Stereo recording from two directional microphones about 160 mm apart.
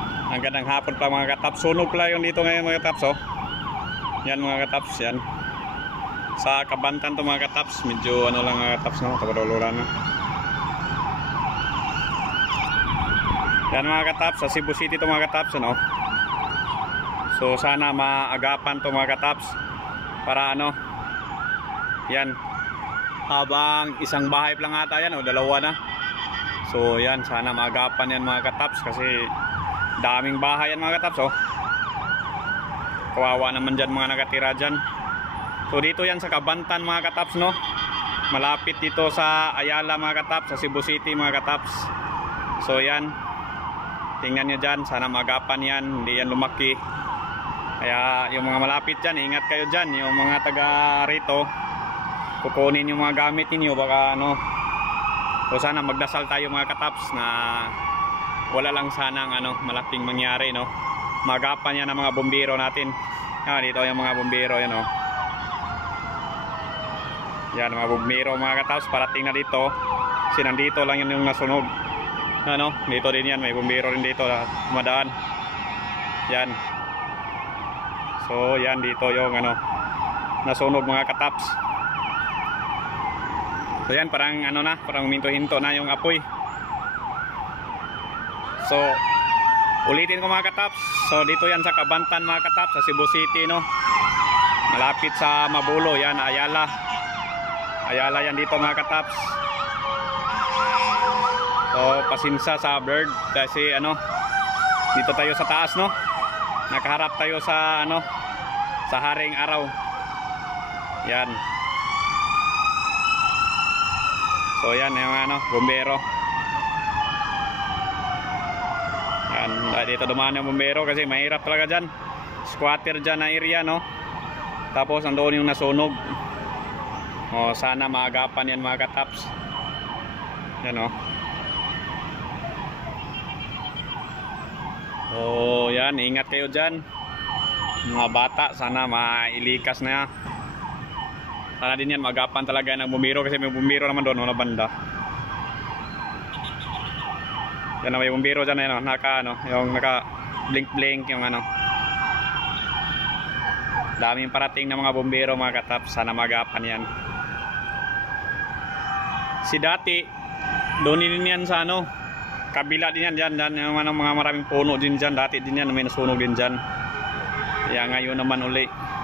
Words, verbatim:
Magandang hapon pa mga kataps. Sunog pala yung dito ngayon mga kataps, oh. Yan mga kataps, yan. Sa Kabantan to mga kataps. Medyo ano lang mga kataps, no? Tabaluluran na. Yan mga kataps, sa Cebu City to mga kataps, ano? So sana maagapan to mga kataps. Para ano, yan. Habang isang bahay lang ata yan, o dalawa na. So yan, sana maagapan yan mga kataps. Kasi daming bahay yan mga kataps, oh. Kawawa naman dyan mga nakatira dyan. So dito yan sa Kabantan mga kataps, no. Malapit dito sa Ayala mga kataps, sa Cebu City mga kataps. So yan, tingnan nyo dyan, sana maagapan yan. Hindi yan lumaki. Kaya yung mga malapit dyan, ingat kayo dyan. Yung mga taga rito, kukunin yung mga gamit ninyo, baka ano. So sana magdasal tayo mga kataps na wala lang sanang ano, malaking mangyari, no. Magapan yan ang mga bombero natin. Ah, dito yung mga bombero, yan, oh. Yan mga bombero mga kataps, parating na dito. Kasi nandito lang yun yung nasunog. Ano, dito din yan, may bombero rin dito na tumadaan. Yan. So yan, dito yung ano, nasunog mga kataps. So yan, parang ano na, parang minto-hinto na yung apoy. So ulitin ko mga kataps. So dito yan sa Kabantan mga kataps, sa Cebu City, no. Malapit sa Mabulo, yan, Ayala. Ayala yan dito mga kataps. So pasinsa sa bird kasi ano, dito tayo sa taas, no. Nakaharap tayo sa ano, sa haring araw. Yan. So yan yung ano, bombero. Yan, dito dumaan yung bombero kasi mahirap talaga dyan. Squatter dyan na area, no. Tapos nandoon yung nasunog. O sana maagapan yan mga kataps. Yan, o. So yan, ingat kayo dyan. Mga bata, sana mailikas na. Sana din yan, magapan talaga ng bumbiro. Kasi may bumbiro naman doon, wala banda. Yan na, may bumbiro dyan, ano, naka, ano, yung naka blink blink, yung ano. Daming parating na mga bumbiro mga kataps. Sana magapan yan. Si dati, doon din yan sa ano, kabila din yan dyan, dyan yung ano, mga maraming puno din dyan. Dati din yan, may nasunog din dyan. Kaya ngayon naman uli.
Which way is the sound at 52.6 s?
15° left (ahead or behind).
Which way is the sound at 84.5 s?
15° left (ahead or behind).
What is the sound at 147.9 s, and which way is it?
A man's voice, 10° left (ahead or behind).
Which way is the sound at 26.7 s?
20° left (ahead or behind).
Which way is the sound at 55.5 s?
15° left (ahead or behind).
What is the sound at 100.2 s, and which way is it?
Emergency vehicle, 10° left (ahead or behind).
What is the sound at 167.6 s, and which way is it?
A man's voice, 10° left (ahead or behind).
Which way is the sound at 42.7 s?
10° left (ahead or behind).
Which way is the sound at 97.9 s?
15° left (ahead or behind).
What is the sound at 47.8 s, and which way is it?
Speech, 15° left (ahead or behind).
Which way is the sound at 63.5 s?
10° left (ahead or behind).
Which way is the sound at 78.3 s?
15° left (ahead or behind).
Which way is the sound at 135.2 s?
5° left (ahead or behind).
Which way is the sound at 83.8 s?
15° left (ahead or behind).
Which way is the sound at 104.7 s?
20° left (ahead or behind).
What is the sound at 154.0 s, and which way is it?
A man's voice, 15° left (ahead or behind).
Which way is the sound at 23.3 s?
20° left (ahead or behind).